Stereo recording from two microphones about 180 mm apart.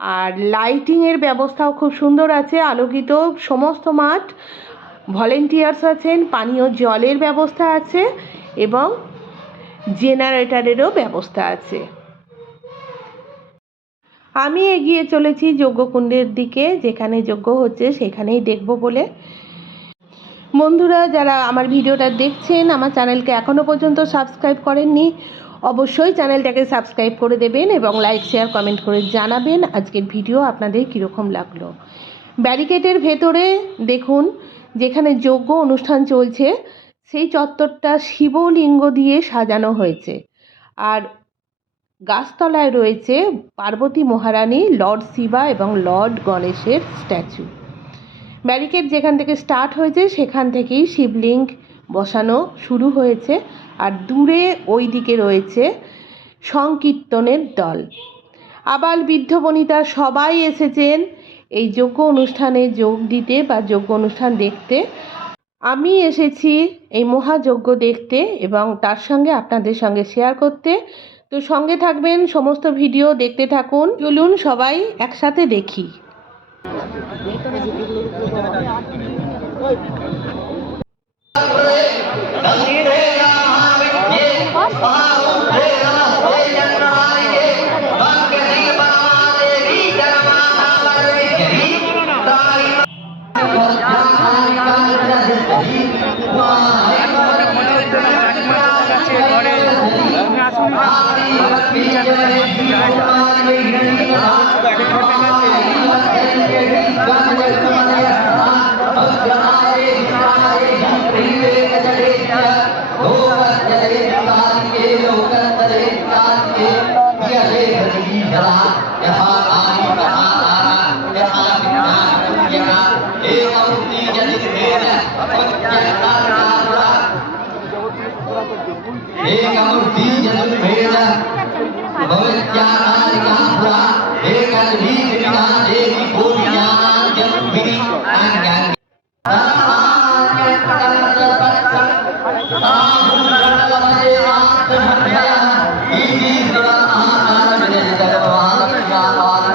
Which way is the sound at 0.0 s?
10° right (ahead or behind).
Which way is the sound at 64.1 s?
20° right (ahead or behind).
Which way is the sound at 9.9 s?
10° right (ahead or behind).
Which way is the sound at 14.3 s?
15° right (ahead or behind).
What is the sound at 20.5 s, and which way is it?
A woman's voice, 10° right (ahead or behind).